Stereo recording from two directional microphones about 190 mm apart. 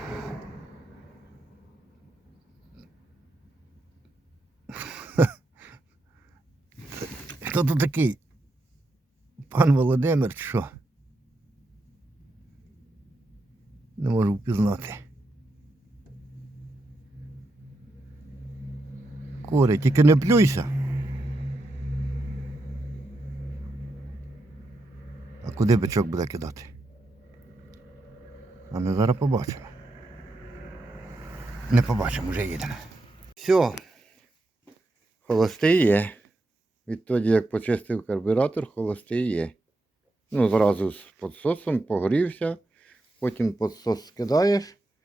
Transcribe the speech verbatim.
Хто тут такий? Пан Володимир, чи що? Не можу впізнати. Кури, тільки не плюйся. А куди бичок буде кидати? А ми зараз побачимо. Не побачимо, вже їдемо. Все. Холостий є. Відтоді, як почистив карбюратор, холостий є. Ну, зразу з підсосом погрівся. Потім підсос скидаєш.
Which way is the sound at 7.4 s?
10° right (ahead or behind).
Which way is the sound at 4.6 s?
5° right (ahead or behind).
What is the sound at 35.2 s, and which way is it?
Speech, centre (ahead or behind).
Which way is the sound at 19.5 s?
15° right (ahead or behind).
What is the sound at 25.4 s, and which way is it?
Speech, 15° right (ahead or behind).